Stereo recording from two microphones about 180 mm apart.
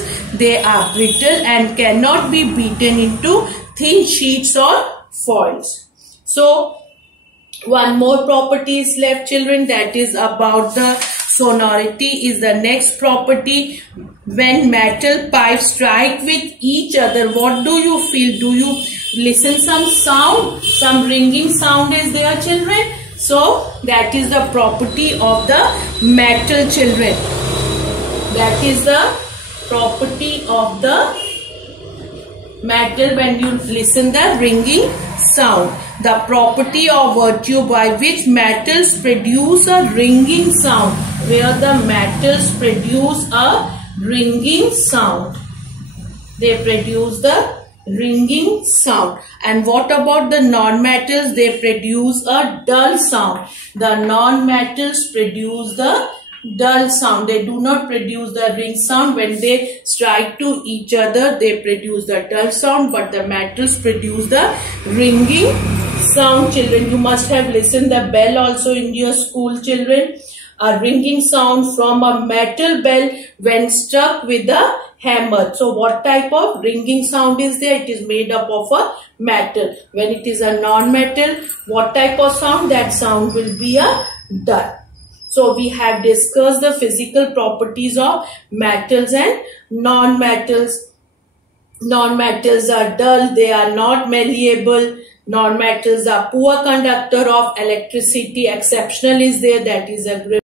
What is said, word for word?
They are brittle and cannot be beaten into thin sheets or foils. So, one more property is left, children, that is about the sonority is the next property. When metal pipes strike with each other, what do you feel? Do you listen some sound? Some ringing sound is there, children? So, that is the property of the metal, children. That is the property of the metal when you listen the ringing sound. The property or virtue by which metals produce a ringing sound. Where the metals produce a ringing sound. They produce the ringing sound. And what about the non-metals? They produce a dull sound. The non-metals produce the dull sound. They do not produce the ring sound. When they strike to each other, they produce the dull sound, but the metals produce the ringing sound, children. You must have listened the bell also in your school, children. A ringing sound from a metal bell when struck with a hammer. So what type of ringing sound is there? It is made up of a metal. When it is a non-metal, what type of sound? That sound will be a dull. So we have discussed the physical properties of metals and non-metals. Non-metals are dull, they are not malleable. Non-metals are poor conductor of electricity. Exceptional is there, that is a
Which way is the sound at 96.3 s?
45° right (ahead or behind).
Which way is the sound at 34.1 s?
55° right (ahead or behind).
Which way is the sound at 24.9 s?
55° right (ahead or behind).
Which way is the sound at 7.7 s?
40° right (ahead or behind).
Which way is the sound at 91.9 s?
40° right (ahead or behind).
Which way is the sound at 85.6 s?
45° right (ahead or behind).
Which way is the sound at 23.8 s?
45° right (ahead or behind).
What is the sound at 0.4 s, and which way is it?
A woman's voice, 55° right (ahead or behind).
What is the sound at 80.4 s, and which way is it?
A woman's voice, 40° right (ahead or behind).